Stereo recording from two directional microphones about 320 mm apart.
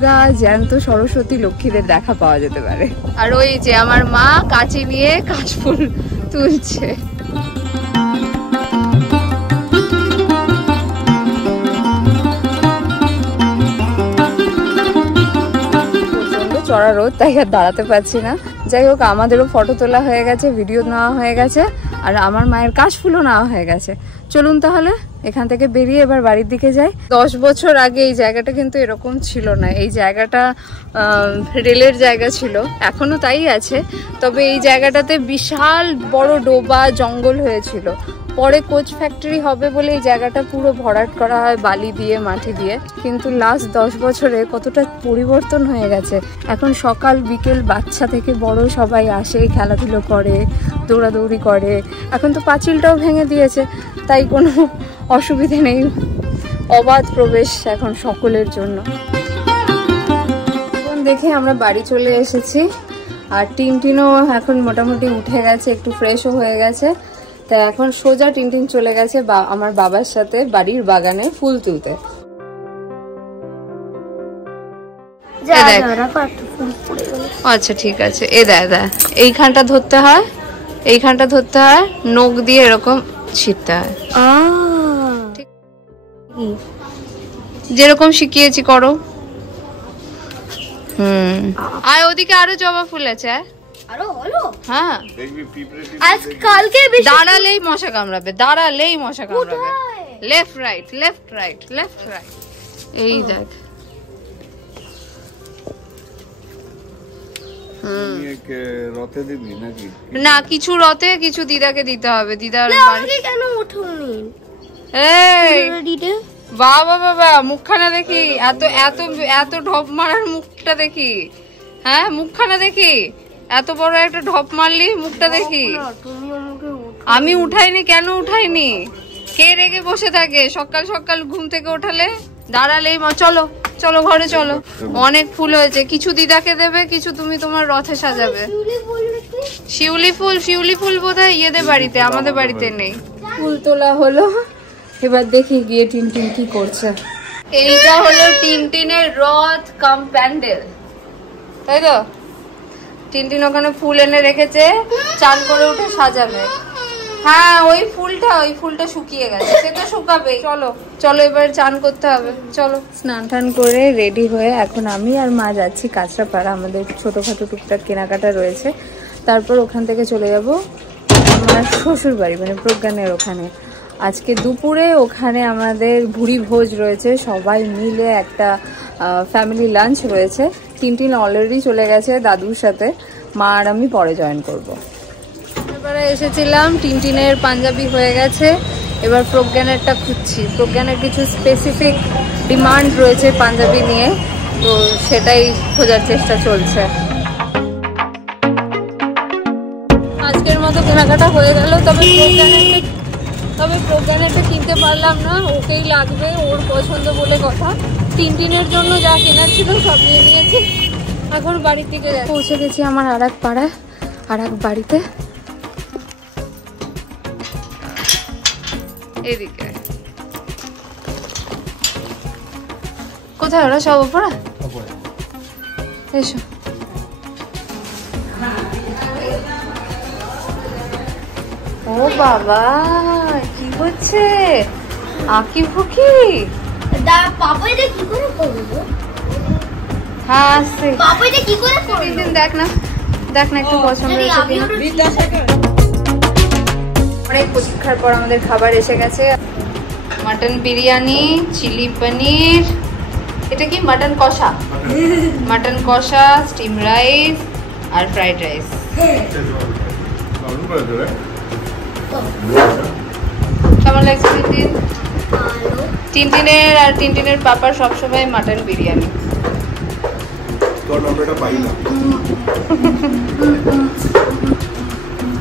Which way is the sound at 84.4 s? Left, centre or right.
Right.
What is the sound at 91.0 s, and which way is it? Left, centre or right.
Speech, centre.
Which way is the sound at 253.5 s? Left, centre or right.
Centre.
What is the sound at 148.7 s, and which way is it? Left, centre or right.
Speech, centre.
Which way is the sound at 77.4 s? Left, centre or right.
Centre.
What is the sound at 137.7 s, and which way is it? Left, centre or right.
A woman's voice, centre.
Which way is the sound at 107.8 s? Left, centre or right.
Centre.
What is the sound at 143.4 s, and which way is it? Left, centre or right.
A woman's voice, centre.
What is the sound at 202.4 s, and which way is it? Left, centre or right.
Speech, centre.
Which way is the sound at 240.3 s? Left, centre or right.
Centre.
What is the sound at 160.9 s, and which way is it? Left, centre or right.
A woman's voice, centre.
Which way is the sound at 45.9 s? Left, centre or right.
Centre.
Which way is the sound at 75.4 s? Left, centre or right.
Centre.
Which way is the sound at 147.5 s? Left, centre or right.
Centre.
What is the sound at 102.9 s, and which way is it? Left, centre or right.
Speech, centre.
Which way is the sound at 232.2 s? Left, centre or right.
Centre.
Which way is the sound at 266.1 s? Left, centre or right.
Centre.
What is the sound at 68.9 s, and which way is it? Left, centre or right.
A woman's voice, centre.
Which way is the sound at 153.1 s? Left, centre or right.
Centre.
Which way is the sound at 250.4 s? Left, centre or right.
Centre.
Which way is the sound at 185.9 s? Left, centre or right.
Centre.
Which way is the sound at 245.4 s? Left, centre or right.
Centre.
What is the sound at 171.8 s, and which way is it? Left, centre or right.
Speech, centre.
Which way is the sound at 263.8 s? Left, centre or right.
Centre.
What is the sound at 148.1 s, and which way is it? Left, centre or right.
A child's voice, left.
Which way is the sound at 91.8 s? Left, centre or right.
Centre.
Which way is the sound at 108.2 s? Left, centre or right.
Centre.